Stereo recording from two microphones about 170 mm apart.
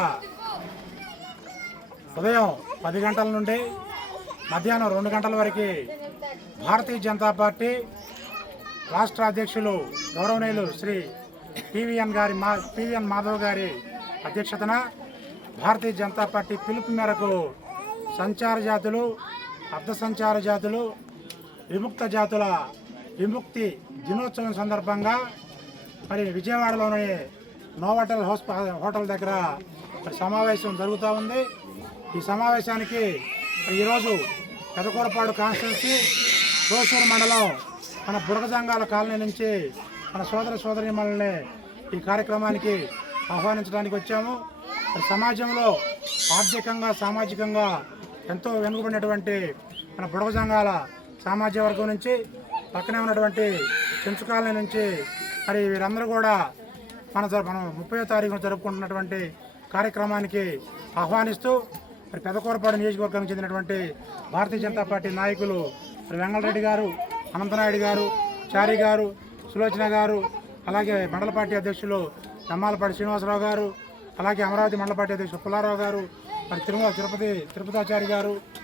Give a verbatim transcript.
ఉదయం పది గంటల నుండి మధ్యాహ్నం రెండు గంటల వరకు భారతీయ జనతా పార్టీ రాష్ట్ర అధ్యక్షులు గౌరవనీయులు శ్రీ పివిఎన్ గారి మా పివిఎన్ మాధవ్ గారి అధ్యక్షతన భారతీయ జనతా పార్టీ పిలుపు మేరకు సంచార జాతులు, అర్ధ సంచార జాతులు, విముక్త జాతుల విముక్తి దినోత్సవం సందర్భంగా మరి విజయవాడలోని నోవాటెల్ హౌస్ హోటల్ దగ్గర మరి సమావేశం జరుగుతూ ఉంది. ఈ సమావేశానికి ఈరోజు పెదకూరపాడు కాన్స్టిట్యున్సీ రోసూరు మండలం మన బుడగజంగాల కాలనీ నుంచి మన సోదర సోదరీమణుల్ని ఈ కార్యక్రమానికి ఆహ్వానించడానికి వచ్చాము. సమాజంలో ఆర్థికంగా సామాజికంగా ఎంతో వెనుకబడినటువంటి మన బుడగజంగాల సామాజిక వర్గం నుంచి పక్కనే ఉన్నటువంటి చెంచు కాలనీ నుంచి మరి వీరందరూ కూడా మన మనం ముప్పై తారీఖున జరుపుకుంటున్నటువంటి కార్యక్రమానికి ఆహ్వానిస్తూ మరి పెదకూరపాడు నియోజకవర్గానికి చెందినటువంటి భారతీయ జనతా పార్టీ నాయకులు వెంగళరెడ్డి గారు, అనంతనాయుడు గారు, చారి గారు, సులోచన గారు, అలాగే మండల పార్టీ అధ్యక్షులు దమ్మాలపాటి శ్రీనివాసరావు గారు, అలాగే అమరావతి మండల పార్టీ అధ్యక్షులు పుల్లారావు గారు, మరి తిరుమల తిరుపతి తిరుపతాచారి గారు,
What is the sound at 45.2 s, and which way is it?
A man's voice, 10° left (ahead or behind).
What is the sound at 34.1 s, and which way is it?
Baby cry, 15° right (ahead or behind).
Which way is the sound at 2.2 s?
5° left (ahead or behind).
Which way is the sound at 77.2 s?
5° left (ahead or behind).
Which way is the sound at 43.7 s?
5° left (ahead or behind).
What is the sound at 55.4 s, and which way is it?
A man's voice, 5° left (ahead or behind).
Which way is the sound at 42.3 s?
5° left (ahead or behind).